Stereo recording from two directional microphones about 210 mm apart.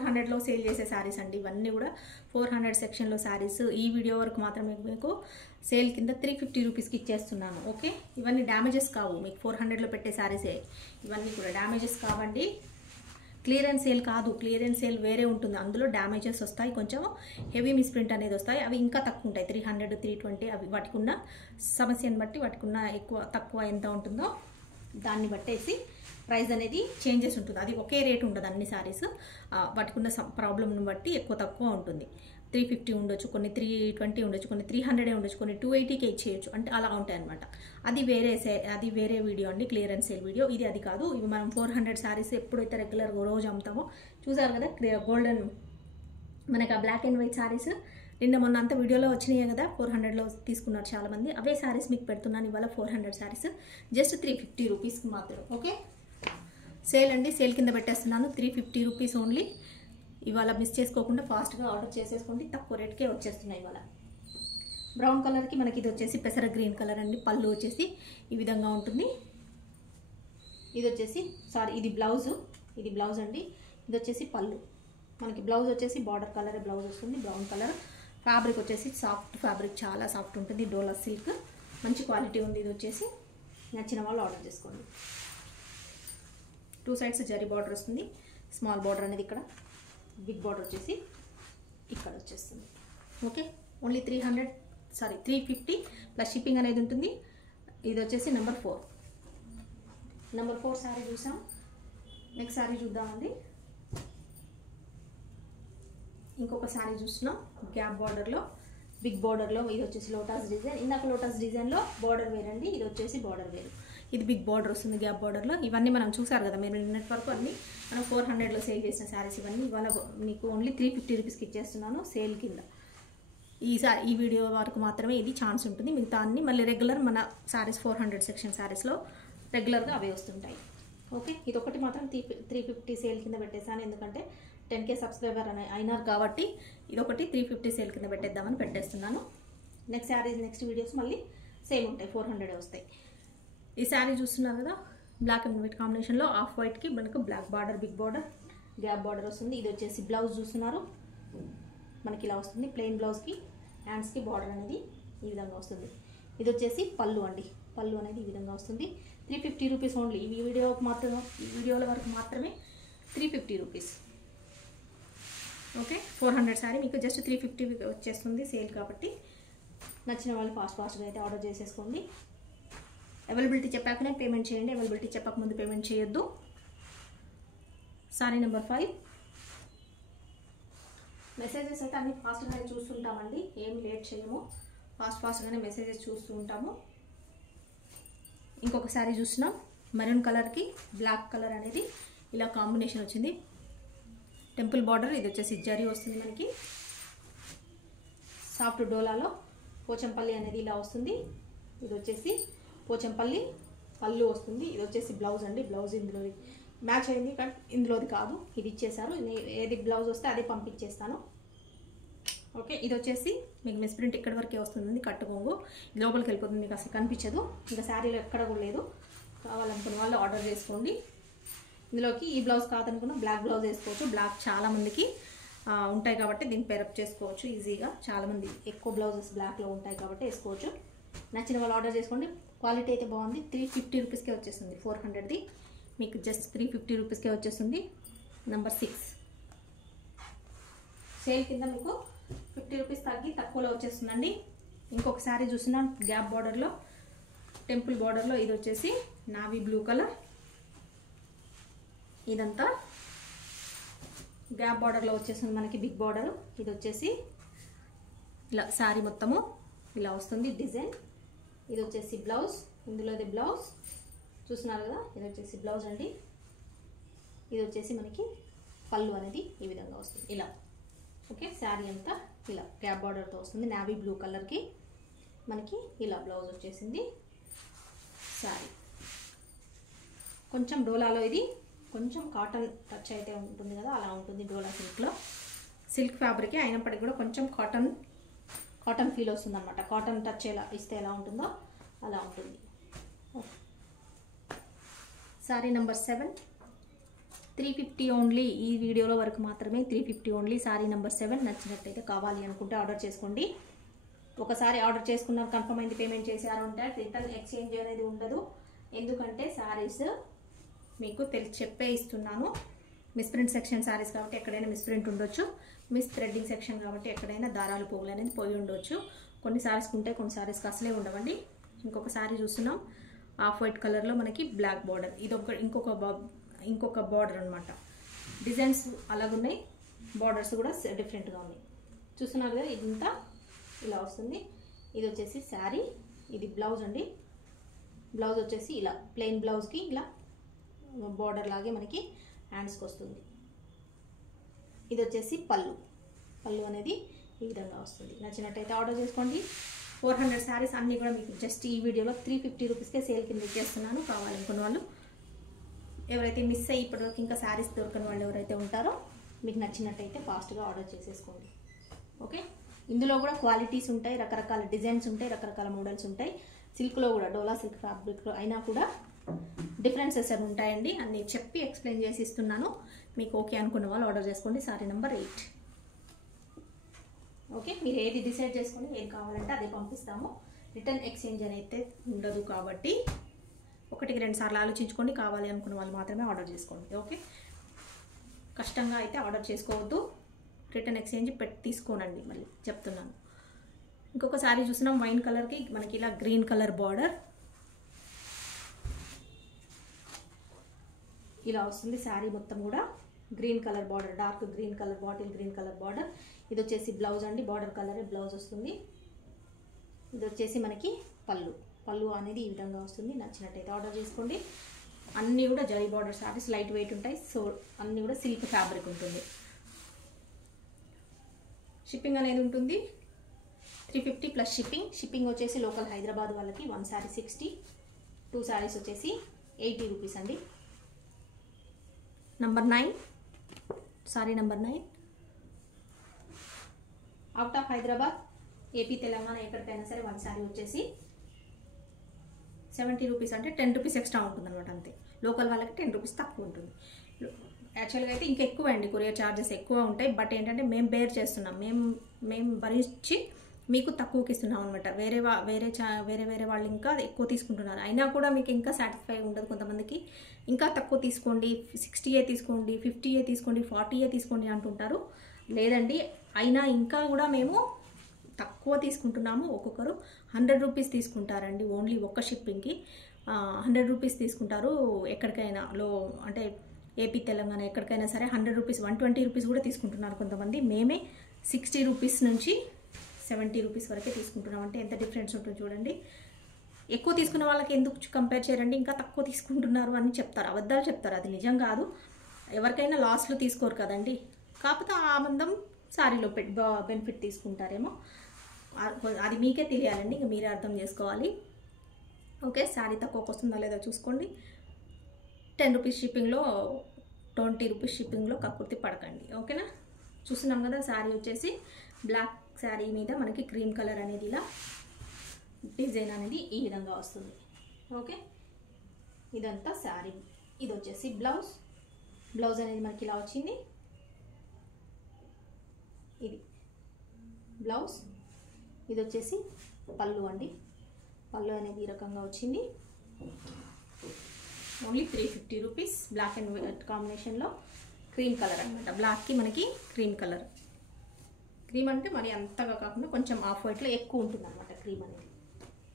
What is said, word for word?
హండ్రెడ్లో సేల్ చేసే శారీస్ అండి ఇవన్నీ కూడా ఫోర్ హండ్రెడ్ సెక్షన్లో శారీస్. ఈ వీడియో వరకు మాత్రమే మీకు సేల్ కింద త్రీ ఫిఫ్టీ రూపీస్కి ఇచ్చేస్తున్నాను. ఓకే, ఇవన్నీ డ్యామేజెస్ కావు, మీకు ఫోర్ హండ్రెడ్లో పెట్టే శారీసే ఇవన్నీ కూడా. డ్యామేజెస్ కావండి, క్లియరెన్స్ సేల్ కాదు. క్లియరెన్స్ సేల్ వేరే ఉంటుంది, అందులో డ్యామేజెస్ వస్తాయి, కొంచెం హెవీ మిస్ప్రింట్ అనేది వస్తాయి. అవి ఇంకా తక్కువ ఉంటాయి, త్రీ హండ్రెడ్ త్రీ ట్వంటీ అవి వాటికి ఉన్న సమస్యను బట్టి వాటికి ఉన్న ఎక్కువ తక్కువ ఎంత ఉంటుందో దాన్ని బట్టేసి ప్రైస్ అనేది చేంజెస్ ఉంటుంది. అది ఒకే రేట్ ఉండదు, అన్ని శారీస్ వాటికి ఉన్న ప్రాబ్లమ్ని బట్టి ఎక్కువ తక్కువ ఉంటుంది. త్రీ ఫిఫ్టీ ఉండొచ్చు, కొన్ని త్రీ ట్వంటీ ఉండొచ్చు, కొన్ని త్రీ హండ్రెడే ఉండొచ్చు, కొన్ని టూ ఎయిటీకే ఇచ్చేయచ్చు, అంటే అలా ఉంటాయి అనమాట. అది వేరే సే అది వేరే వీడియో అండి, క్లియరెన్స్ సేల్ వీడియో. ఇది అది కాదు. ఇవి మనం ఫోర్ హండ్రెడ్ శారీస్ ఎప్పుడైతే రెగ్యులర్గా రోజు అమ్ముతామో చూసారు కదా, గోల్డెన్ మనకి ఆ బ్లాక్ అండ్ వైట్ శారీస్ నిన్న మొన్న అంత వీడియోలో వచ్చినాయి కదా, ఫోర్ హండ్రెడ్లో తీసుకున్నారు చాలామంది. అవే శారీస్ మీకు పెడుతున్నాను ఇవాళ. Four hundred saris just three fifty రూపీస్కి మాత్రం. ఓకే, సేల్ అండి, సేల్ కింద పెట్టేస్తున్నాను. Three fifty rupees only. ఇవాళ మిస్ చేసుకోకుండా ఫాస్ట్గా ఆర్డర్ చేసేసుకోండి, తక్కువ రేట్కే వచ్చేస్తున్నాయి ఇవాళ. బ్రౌన్ కలర్కి మనకి ఇది వచ్చేసి పెసర గ్రీన్ కలర్ అండి. పళ్ళు వచ్చేసి ఈ విధంగా ఉంటుంది. ఇది వచ్చేసి సారీ ఇది బ్లౌజు, ఇది బ్లౌజ్ అండి. ఇది వచ్చేసి పళ్ళు. మనకి బ్లౌజ్ వచ్చేసి బార్డర్ కలర్ బ్లౌజ్ వస్తుంది, బ్రౌన్ కలర్. ఫ్యాబ్రిక్ వచ్చేసి సాఫ్ట్ ఫ్యాబ్రిక్, చాలా సాఫ్ట్ ఉంటుంది. డోలా సిల్క్, మంచి క్వాలిటీ ఉంది. ఇది వచ్చేసి నచ్చిన వాళ్ళు ఆర్డర్ చేసుకోండి. టూ సైడ్స్ జరీ బార్డర్ వస్తుంది. స్మాల్ బార్డర్ అనేది ఇక్కడ, బిగ్ బార్డర్ వచ్చేసి ఇక్కడ వచ్చేస్తుంది. Okay, only three hundred sorry three fifty plus shipping అనేది ఉంటుంది. ఇది వచ్చేసి number four number four sari చూసాం. నెక్స్ట్ శారీ చూద్దామండి. ఇంకొక శారీ చూస్తున్నాం, గ్యాప్ బార్డర్లో బిగ్ బార్డర్లో. ఇది వచ్చేసి లోటస్ డిజైన్. ఇందాక లోటస్ డిజైన్లో బార్డర్ వేర్ అండి, ఇది వచ్చేసి బార్డర్ వేరు. ఇది బిగ్ బార్డర్ వస్తుంది గ్యాప్ బార్డర్లో. ఇవన్నీ మనం చూసారు కదా మీరు నిన్నటి వరకు, అన్నీ మనం ఫోర్ హండ్రెడ్లో సేల్ చేసిన శారీస్ ఇవన్నీ. ఇవాళ మీకు ఓన్లీ త్రీ ఫిఫ్టీ రూపీస్కి ఇచ్చేస్తున్నాను సేల్ కింద. ఈ సారీ ఈ వీడియో వరకు మాత్రమే ఇది ఛాన్స్ ఉంటుంది, మిగతా అన్ని మళ్ళీ రెగ్యులర్ మన శారీస్ ఫోర్ హండ్రెడ్ సెక్షన్ శారీస్లో రెగ్యులర్గా అవే వస్తుంటాయి. ఓకే, ఇది ఒకటి మాత్రం త్రీ త్రీ ఫిఫ్టీ సేల్ కింద పెట్టేశాను, ఎందుకంటే టెన్ కే సబ్స్క్రైబర్ అని అయినారు కాబట్టి ఇదొకటి త్రీ ఫిఫ్టీ సేల్ కింద పెట్టేద్దామని పెట్టేస్తున్నాను. నెక్స్ట్ శారీస్ నెక్స్ట్ వీడియోస్ మళ్ళీ సేమ్ ఉంటాయి, ఫోర్ హండ్రెడ్ వస్తాయి. ఈ శారీ చూస్తున్నారు కదా, బ్లాక్ అండ్ వైట్ కాంబినేషన్లో ఆఫ్ వైట్కి మనకు black border big border gap border వస్తుంది. ఇది వచ్చేసి బ్లౌజ్ చూస్తున్నారు, మనకి ఇలా వస్తుంది. ప్లెయిన్ బ్లౌజ్కి హ్యాండ్స్కి బార్డర్ అనేది ఈ విధంగా వస్తుంది. ఇది వచ్చేసి పళ్ళు అండి, పళ్ళు అనేది ఈ విధంగా వస్తుంది. Three fifty rupees only. ఈ వీడియోకి మాత్రం ఈ వీడియోల వరకు మాత్రమే three fifty rupees. Okay, four hundred sari మీకు జస్ట్ త్రీ ఫిఫ్టీ వచ్చేస్తుంది సేల్ కాబట్టి నచ్చిన వాళ్ళు ఫాస్ట్ ఫాస్ట్గా అయితే ఆర్డర్ చేసేసుకోండి. అవైలబిలిటీ చెప్పాకనే పేమెంట్ చేయండి, అవైలబిలిటీ చెప్పక ముందు పేమెంట్ చేయొద్దు. Sari number five. మెసేజెస్ అయితే అన్ని ఫాస్ట్గానే చూస్తుంటామండి, ఏం లేట్ చేయము, ఫాస్ట్ ఫాస్ట్గానే మెసేజెస్ చూస్తూ ఉంటాము. ఇంకొక శారీ చూస్తున్నాం, మెరూన్ కలర్కి బ్లాక్ కలర్ అనేది ఇలా కాంబినేషన్ వచ్చింది. టెంపుల్ బార్డర్, ఇది వచ్చేసి జరీ వస్తుంది మనకి. సాఫ్ట్ డోలాలో పోచంపల్లి అనేది ఇలా వస్తుంది. ఇది వచ్చేసి పోచంపల్లి పళ్ళు వస్తుంది. ఇది వచ్చేసి బ్లౌజ్ అండి. బ్లౌజ్ ఇందులో మ్యాచ్ అయింది కానీ ఇందులోది కాదు, ఇది ఇచ్చేసారు. ఏది బ్లౌజ్ వస్తే అదే పంపించేస్తాను. ఓకే, ఇది వచ్చేసి మీకు మిస్ప్రింట్ ఇక్కడి వరకే వస్తుంది, కట్టుకోంగు లోపలికి వెళ్ళిపోతుంది, మీకు అసలు కనిపించదు. ఇంకా శారీలో ఎక్కడ కూడా లేదు. కావాలనుకున్న వాళ్ళు ఆర్డర్ చేసుకోండి. ఇందులోకి ఈ బ్లౌజ్ కాదనుకున్న బ్లాక్ బ్లౌజ్ వేసుకోవచ్చు. బ్లాక్ చాలామందికి ఉంటాయి కాబట్టి దీన్ని పేరప్ చేసుకోవచ్చు ఈజీగా. చాలామంది ఎక్కువ బ్లౌజెస్ బ్లాక్లో ఉంటాయి కాబట్టి వేసుకోవచ్చు. నచ్చిన వాళ్ళు ఆర్డర్ చేసుకోండి. క్వాలిటీ అయితే బాగుంది. త్రీ ఫిఫ్టీ రూపీస్కే వచ్చేస్తుంది. ఫోర్ హండ్రెడ్ది మీకు జస్ట్ త్రీ ఫిఫ్టీ రూపీస్కే వచ్చేస్తుంది. నెంబర్ సిక్స్ సేల్ కింద మీకు ఫిఫ్టీ రూపీస్ తగ్గి తక్కువలో వచ్చేస్తుందండి. ఇంకొక శారీ చూస్తున్నాం, గ్యాప్ బార్డర్లో టెంపుల్ బార్డర్లో. ఇది వచ్చేసి నావీ బ్లూ కలర్. ఇదంతా గ్యాప్ బార్డర్లో వచ్చేస్తుంది మనకి బిగ్ బార్డర్. ఇది వచ్చేసి ఇలా శారీ మొత్తము ఇలా వస్తుంది డిజైన్. ఇది వచ్చేసి బ్లౌజ్, ఇందులోది బ్లౌజ్ చూస్తున్నారు కదా. ఇది వచ్చేసి బ్లౌజ్ అండి. ఇది వచ్చేసి మనకి పళ్ళు అనేది ఈ విధంగా వస్తుంది ఇలా. ఓకే, శారీ అంతా ఇలా గ్యాప్ బార్డర్తో వస్తుంది, నావీ బ్లూ కలర్కి. మనకి ఇలా బ్లౌజ్ వచ్చేసింది. సారీ కొంచెం డోలాలో ఇది కొంచెం కాటన్ టచ్ అయితే ఉంటుంది కదా, అలా ఉంటుంది డోలా సిల్క్లో. సిల్క్ ఫ్యాబ్రికే అయినప్పటికీ కూడా కొంచెం కాటన్ కాటన్ ఫీల్ వస్తుంది అనమాట. కాటన్ టచ్ ఎలా ఇస్తే ఎలా ఉంటుందో అలా ఉంటుంది. Sorry number seven three fifty only. ఈ వీడియోలో వరకు మాత్రమే three fifty only. Sorry number seven నచ్చినట్టయితే కావాలి అనుకుంటే ఆర్డర్ చేసుకోండి. ఒకసారి ఆర్డర్ చేసుకున్నారు కన్ఫర్మ్ అయింది పేమెంట్ చేశారు అంటే రిటర్న్ ఎక్స్చేంజ్ అనేది ఉండదు. ఎందుకంటే శారీస్ మీకు తెలిసి చెప్పే ఇస్తున్నాను. మిస్ప్రింట్ సెక్షన్ శారీస్ కాబట్టి ఎక్కడైనా మిస్ప్రింట్ ఉండొచ్చు. మిస్ థ్రెడ్డింగ్ సెక్షన్ కాబట్టి ఎక్కడైనా దారాలు పోగులు అనేది పోయి ఉండొచ్చు. కొన్ని శారీస్కి ఉంటాయి, కొన్ని శారీస్కి అసలే ఉండవండి. ఇంకొక శారీ చూస్తున్నాం ఆఫ్ వైట్ కలర్లో మనకి బ్లాక్ బార్డర్. ఇది ఒక ఇంకొక ఇంకొక బార్డర్ అనమాట. డిజైన్స్ అలాగున్నాయి, బార్డర్స్ కూడా డిఫరెంట్గా ఉన్నాయి. చూస్తున్నారు కదా, ఇదంతా ఇలా వస్తుంది. ఇది వచ్చేసి శారీ, ఇది బ్లౌజ్ అండి. బ్లౌజ్ వచ్చేసి ఇలా ప్లెయిన్ బ్లౌజ్కి ఇలా బార్డర్ లాగే మనకి హ్యాండ్స్కి వస్తుంది. ఇది వచ్చేసి పళ్ళు. పళ్ళు అనేది ఈ విధంగా వస్తుంది. నచ్చినట్టయితే ఆర్డర్ చేసుకోండి. ఫోర్ హండ్రెడ్ శారీస్ అన్నీ కూడా మీకు జస్ట్ ఈ వీడియోలో త్రీ ఫిఫ్టీ రూపీస్కే సేల్ కింద ఇచ్చేస్తున్నాను. కావాలనుకున్న వాళ్ళు, ఎవరైతే మిస్ అయ్యి ఇప్పటివరకు ఇంకా శారీస్ దొరకని వాళ్ళు ఎవరైతే ఉంటారో మీకు నచ్చినట్టయితే ఫాస్ట్గా ఆర్డర్ చేసేసుకోండి. ఓకే, ఇందులో కూడా క్వాలిటీస్ ఉంటాయి, రకరకాల డిజైన్స్ ఉంటాయి, రకరకాల మోడల్స్ ఉంటాయి. సిల్క్లో కూడా డోలా సిల్క్ ఫ్యాబ్రిక్లో అయినా కూడా డిఫరెన్సెస్ అని ఉంటాయండి. అన్నీ చెప్పి ఎక్స్ప్లెయిన్ చేసి ఇస్తున్నాను. మీకు ఓకే అనుకున్న వాళ్ళు ఆర్డర్ చేసుకోండి. Sorry number eight. ఓకే, మీరు ఏది డిసైడ్ చేసుకొని ఏది కావాలంటే అదే పంపిస్తాము. రిటర్న్ ఎక్స్చేంజ్ అయితే ఉండదు కాబట్టి ఒకటికి రెండు సార్లు ఆలోచించుకోండి. కావాలి అనుకున్న వాళ్ళు మాత్రమే ఆర్డర్ చేసుకోండి. ఓకే, కష్టంగా అయితే ఆర్డర్ చేసుకోవద్దు. రిటర్న్ ఎక్స్చేంజ్ పెట్టి తీసుకోనండి, మళ్ళీ చెప్తున్నాను. ఇంకొక సారీ చూసినాం వైన్ కలర్కి మనకి ఇలా గ్రీన్ కలర్ బార్డర్ ఇలా వస్తుంది. శారీ మొత్తం కూడా green colour border, dark green colour, bottle green colour border. ఇది వచ్చేసి బ్లౌజ్ అండి, బార్డర్ కలర్ బ్లౌజ్ వస్తుంది. ఇది వచ్చేసి మనకి పళ్ళు. పళ్ళు అనేది ఈ విధంగా వస్తుంది. నచ్చినట్టయితే ఆర్డర్ చేసుకోండి. అన్నీ కూడా zari border saris, light weight ఉంటాయి. సో అన్నీ కూడా సిల్క్ ఫ్యాబ్రిక్ ఉంటుంది. షిప్పింగ్ అనేది ఉంటుంది three fifty plus shipping. Shipping వచ్చేసి లోకల్ హైదరాబాద్ వాళ్ళకి one sari sixty, two saris వచ్చేసి ఎయిటీ రూపీస్ అండి. Number nine, sorry number nine. Out of Hyderabad, AP, Telangana ఎక్కడికైనా సరే వన్ శారీ వచ్చేసి సెవెంటీ రూపీస్, అంటే టెన్ రూపీస్ ఎక్స్ట్రా ఉంటుంది అనమాట. అంతే, లోకల్ వాళ్ళకి టెన్ రూపీస్ తక్కువ ఉంటుంది. యాక్చువల్గా అయితే ఇంకా ఎక్కువ అండి, కొరియర్ ఛార్జెస్ ఎక్కువ ఉంటాయి. బట్ ఏంటంటే మేము బేర్ చేస్తున్నాం, మేము మేము భరించి మీకు తక్కువకి ఇస్తున్నాం అనమాట. వేరే వా వేరే చా వేరే వేరే వాళ్ళు ఇంకా ఎక్కువ తీసుకుంటున్నారు. అయినా కూడా మీకు ఇంకా సాటిస్ఫై ఉండదు కొంతమందికి. ఇంకా తక్కువ తీసుకోండి, సిక్స్టీయే తీసుకోండి, ఫిఫ్టీయే తీసుకోండి, ఫార్టీయే తీసుకోండి అంటుంటారు. లేదండి, అయినా ఇంకా కూడా మేము తక్కువ తీసుకుంటున్నాము. ఒక్కొక్కరు హండ్రెడ్ రూపీస్ తీసుకుంటారండి ఓన్లీ ఒక్క షిప్పింగ్కి. హండ్రెడ్ రూపీస్ తీసుకుంటారు ఎక్కడికైనా లో, అంటే ఏపీ, తెలంగాణ ఎక్కడికైనా సరే hundred rupees, one twenty rupees కూడా తీసుకుంటున్నారు కొంతమంది. మేమే సిక్స్టీ రూపీస్ నుంచి సెవెంటీ రూపీస్ వరకే తీసుకుంటున్నాం. అంటే ఎంత డిఫరెన్స్ ఉంటుందో చూడండి. ఎక్కువ తీసుకున్న వాళ్ళకి ఎందుకు కంపేర్ చేయరండి, ఇంకా తక్కువ తీసుకుంటున్నారు అని చెప్తారు, అబద్ధాలు చెప్తారు. అది నిజం కాదు. ఎవరికైనా లాస్లో తీసుకోరు కదండి. కాకపోతే ఆ మందం శారీలో బెనిఫిట్ తీసుకుంటారేమో, అది మీకే తెలియాలండి. ఇంకా మీరే అర్థం చేసుకోవాలి. ఓకే, శారీ తక్కువకి వస్తుందా లేదా చూసుకోండి. టెన్ రూపీస్ షిప్పింగ్లో, ట్వంటీ రూపీస్ షిప్పింగ్లో కక్కుర్తి పడకండి. ఓకేనా, చూస్తున్నాం కదా. శారీ వచ్చేసి బ్లాక్ శారీ మీద మనకి క్రీమ్ కలర్ అనేది ఇలా డిజైన్ అనేది ఈ విధంగా వస్తుంది. ఓకే, ఇదంతా శారీ. ఇది వచ్చేసి బ్లౌజ్. బ్లౌజ్ అనేది మనకి ఇలా వచ్చింది. ఇది బ్లౌజ్. ఇది వచ్చేసి పళ్ళు అండి. పళ్ళు అనేది ఈ రకంగా వచ్చింది. Only three fifty rupees. Black and white కాంబినేషన్లో క్రీమ్ కలర్ అనమాట. బ్లాక్కి మనకి క్రీమ్ కలర్. క్రీమ్ అంటే మరి అంతగా కాకుండా కొంచెం ఆఫ్ వైట్లో ఎక్కువ ఉంటుంది అనమాట క్రీమ్ అనేది.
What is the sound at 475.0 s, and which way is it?
A woman's voice, 55° left (ahead or behind).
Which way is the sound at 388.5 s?
55° left (ahead or behind).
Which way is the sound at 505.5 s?
55° left (ahead or behind).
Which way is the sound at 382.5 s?
55° left (ahead or behind).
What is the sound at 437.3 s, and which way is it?
A woman's voice, 40° left (ahead or behind).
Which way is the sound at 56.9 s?
55° left (ahead or behind).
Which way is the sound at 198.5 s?
40° left (ahead or behind).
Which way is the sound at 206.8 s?
40° left (ahead or behind).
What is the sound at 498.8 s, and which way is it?
A woman's voice, 55° left (ahead or behind).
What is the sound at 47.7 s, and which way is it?
A woman's voice, 55° left (ahead or behind).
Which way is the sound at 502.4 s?
55° left (ahead or behind).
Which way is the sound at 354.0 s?
60° left (ahead or behind).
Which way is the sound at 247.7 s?
55° left (ahead or behind).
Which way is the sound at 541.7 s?
55° left (ahead or behind).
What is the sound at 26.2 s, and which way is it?
Speech, 45° left (ahead or behind).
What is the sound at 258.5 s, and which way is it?
A woman's voice, 55° left (ahead or behind).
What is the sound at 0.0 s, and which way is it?
A woman's voice, 55° left (ahead or behind).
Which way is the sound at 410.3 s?
40° left (ahead or behind).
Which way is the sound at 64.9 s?
40° left (ahead or behind).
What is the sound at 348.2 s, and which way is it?
A woman's voice, 40° left (ahead or behind).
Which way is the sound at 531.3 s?
40° left (ahead or behind).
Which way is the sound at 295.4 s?
50° left (ahead or behind).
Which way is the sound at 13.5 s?
50° left (ahead or behind).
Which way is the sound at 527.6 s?
40° left (ahead or behind).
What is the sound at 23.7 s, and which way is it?
Speech, 55° left (ahead or behind).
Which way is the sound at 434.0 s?
50° left (ahead or behind).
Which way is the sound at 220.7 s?
50° left (ahead or behind).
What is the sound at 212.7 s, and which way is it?
A woman's voice, 45° left (ahead or behind).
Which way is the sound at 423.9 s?
55° left (ahead or behind).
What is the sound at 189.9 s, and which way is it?
Speech, 55° left (ahead or behind).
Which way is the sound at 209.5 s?
40° left (ahead or behind).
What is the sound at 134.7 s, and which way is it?
A woman's voice, 40° left (ahead or behind).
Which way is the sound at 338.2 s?
35° left (ahead or behind).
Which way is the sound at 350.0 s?
55° left (ahead or behind).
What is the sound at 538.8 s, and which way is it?
A woman's voice, 60° left (ahead or behind).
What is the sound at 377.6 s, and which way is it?
A woman's voice, 35° left (ahead or behind).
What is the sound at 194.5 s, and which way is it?
Speech, 55° left (ahead or behind).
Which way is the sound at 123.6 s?
55° left (ahead or behind).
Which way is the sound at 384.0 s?
55° left (ahead or behind).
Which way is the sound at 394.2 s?
55° left (ahead or behind).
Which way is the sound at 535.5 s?
55° left (ahead or behind).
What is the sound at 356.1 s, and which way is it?
A woman's voice, 55° left (ahead or behind).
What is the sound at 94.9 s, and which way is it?
A woman's voice, 55° left (ahead or behind).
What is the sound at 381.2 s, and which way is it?
Speech, 50° left (ahead or behind).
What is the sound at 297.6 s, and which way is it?
A woman's voice, 50° left (ahead or behind).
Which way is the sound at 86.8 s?
60° left (ahead or behind).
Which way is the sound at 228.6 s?
40° left (ahead or behind).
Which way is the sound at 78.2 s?
45° left (ahead or behind).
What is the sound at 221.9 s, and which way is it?
Speech, 40° left (ahead or behind).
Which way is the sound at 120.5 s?
45° left (ahead or behind).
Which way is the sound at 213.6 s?
55° left (ahead or behind).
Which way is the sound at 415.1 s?
55° left (ahead or behind).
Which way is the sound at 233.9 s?
55° left (ahead or behind).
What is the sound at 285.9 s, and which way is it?
A woman's voice, 55° left (ahead or behind).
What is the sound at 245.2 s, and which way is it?
A woman's voice, 45° left (ahead or behind).